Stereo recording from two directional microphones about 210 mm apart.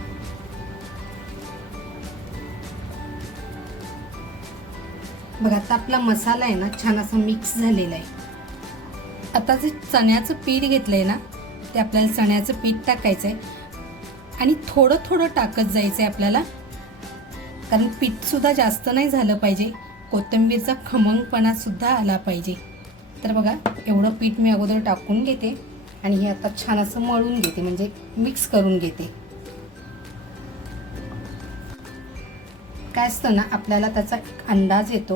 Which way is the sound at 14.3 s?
45° right (ahead or behind).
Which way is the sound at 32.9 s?
35° right (ahead or behind).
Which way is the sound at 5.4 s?
40° right (ahead or behind).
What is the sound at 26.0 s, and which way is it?
Speech, 40° right (ahead or behind).